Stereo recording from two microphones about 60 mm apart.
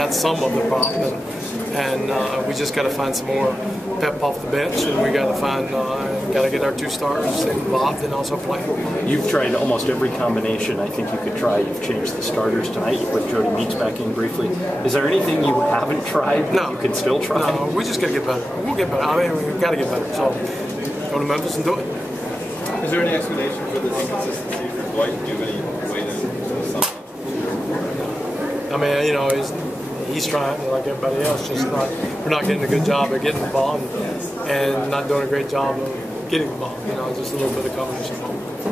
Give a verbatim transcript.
That's some of the problem, and, and uh, we just got to find some more pep off the bench, and we got to find, uh, got to get our two stars involved and also play. You've tried almost every combination I think you could try. You've changed the starters tonight. You put Jody Meeks back in briefly. Is there anything you haven't tried that no. you can still try? No, we just got to get better. We'll get better. I mean, we've got to get better. So go to Memphis and do it. Is there any explanation for the inconsistency for Dwight? Do you have any way to sum up? I mean, you know, he's. He's trying, like everybody else, just not, we're not getting a good job of getting the ball and, and not doing a great job of getting the ball. You know, just a little bit of combination.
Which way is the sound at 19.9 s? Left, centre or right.
Centre.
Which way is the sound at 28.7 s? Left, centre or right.
Centre.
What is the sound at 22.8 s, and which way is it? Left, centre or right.
Speech, left.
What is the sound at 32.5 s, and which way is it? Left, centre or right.
Speech, centre.